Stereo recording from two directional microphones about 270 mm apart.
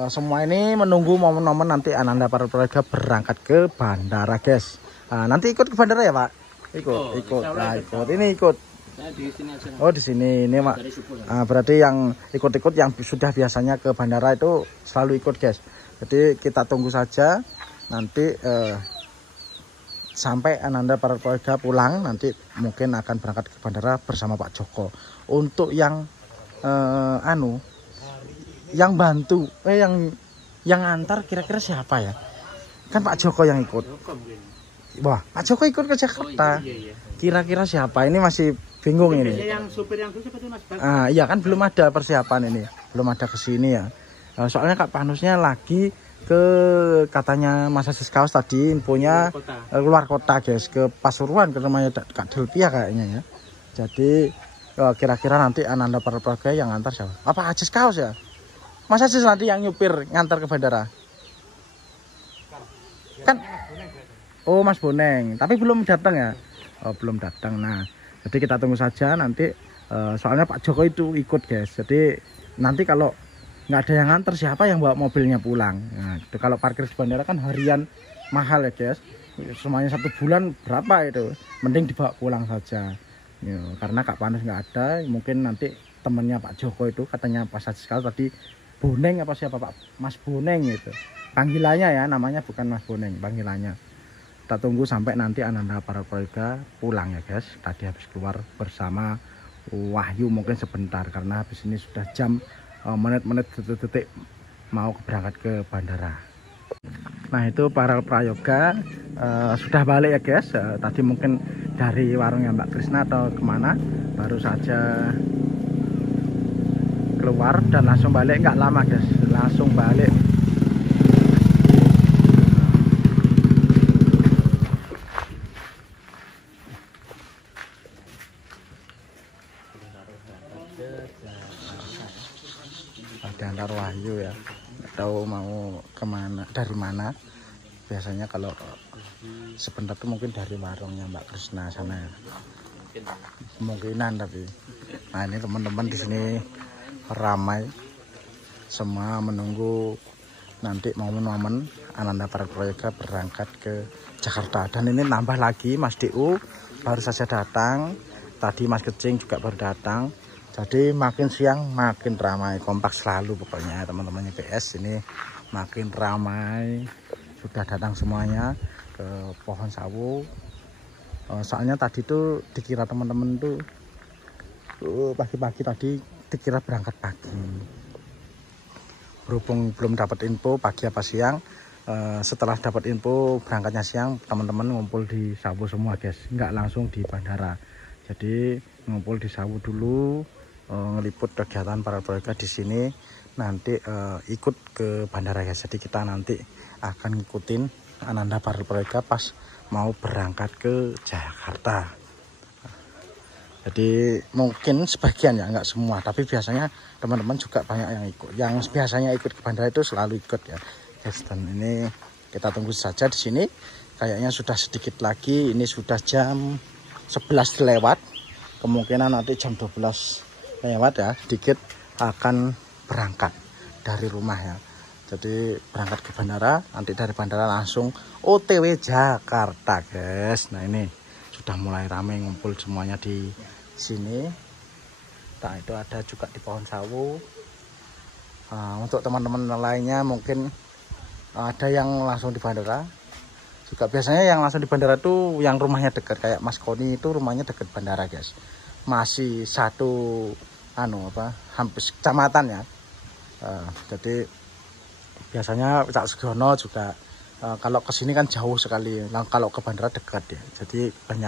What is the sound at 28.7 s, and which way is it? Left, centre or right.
Speech, centre.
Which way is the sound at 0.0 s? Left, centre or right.
Centre.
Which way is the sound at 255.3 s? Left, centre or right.
Centre.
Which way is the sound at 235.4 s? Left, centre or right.
Centre.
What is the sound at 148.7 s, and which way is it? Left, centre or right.
Speech, centre.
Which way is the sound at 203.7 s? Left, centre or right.
Centre.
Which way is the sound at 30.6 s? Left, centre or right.
Centre.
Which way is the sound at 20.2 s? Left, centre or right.
Centre.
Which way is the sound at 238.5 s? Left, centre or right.
Centre.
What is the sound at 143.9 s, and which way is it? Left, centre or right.
Speech, centre.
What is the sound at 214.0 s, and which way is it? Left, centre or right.
Speech, centre.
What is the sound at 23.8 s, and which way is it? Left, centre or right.
Speech, centre.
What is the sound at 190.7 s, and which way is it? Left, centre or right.
Speech, centre.